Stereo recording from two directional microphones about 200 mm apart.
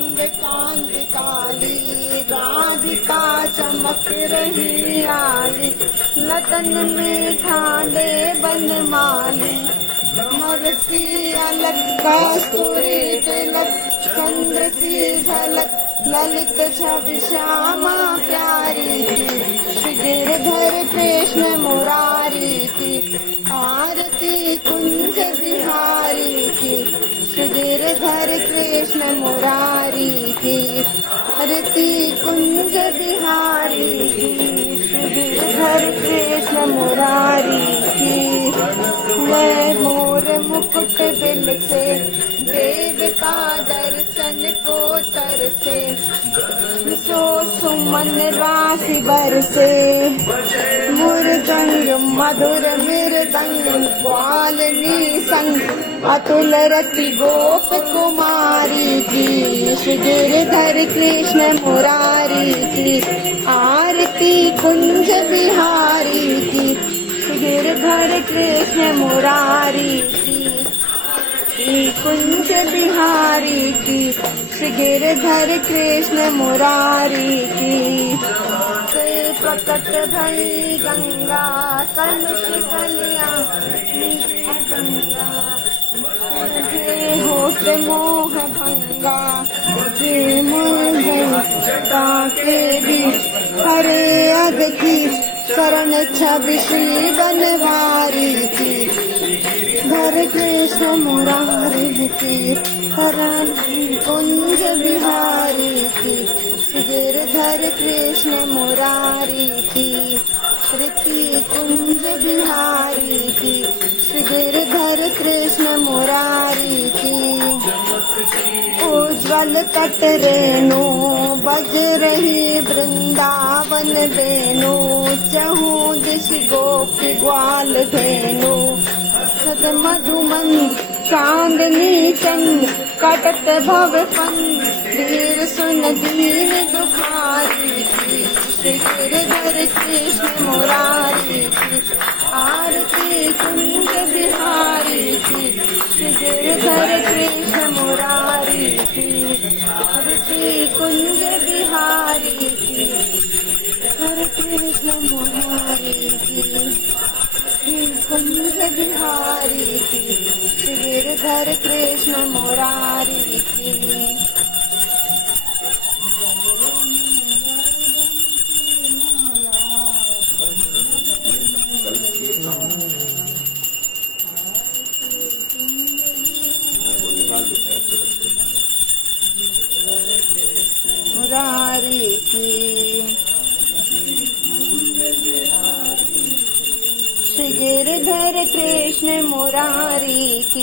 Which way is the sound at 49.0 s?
10° right (ahead or behind).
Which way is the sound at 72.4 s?
10° right (ahead or behind).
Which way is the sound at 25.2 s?
20° right (ahead or behind).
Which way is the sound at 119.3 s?
15° right (ahead or behind).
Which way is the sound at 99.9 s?
15° right (ahead or behind).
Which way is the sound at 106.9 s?
15° right (ahead or behind).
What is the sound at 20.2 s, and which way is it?
Music, 15° right (ahead or behind).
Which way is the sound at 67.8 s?
10° right (ahead or behind).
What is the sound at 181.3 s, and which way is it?
Jingle bell, 10° right (ahead or behind).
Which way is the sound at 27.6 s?
20° right (ahead or behind).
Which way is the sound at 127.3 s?
15° right (ahead or behind).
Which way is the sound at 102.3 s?
15° right (ahead or behind).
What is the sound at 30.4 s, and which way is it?
Jingle bell, 20° right (ahead or behind).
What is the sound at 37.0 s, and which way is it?
Music, 10° right (ahead or behind).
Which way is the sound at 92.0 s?
10° right (ahead or behind).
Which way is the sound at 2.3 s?
25° right (ahead or behind).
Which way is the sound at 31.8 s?
20° right (ahead or behind).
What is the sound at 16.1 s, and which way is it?
Music, 15° right (ahead or behind).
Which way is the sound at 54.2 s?
15° right (ahead or behind).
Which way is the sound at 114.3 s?
15° right (ahead or behind).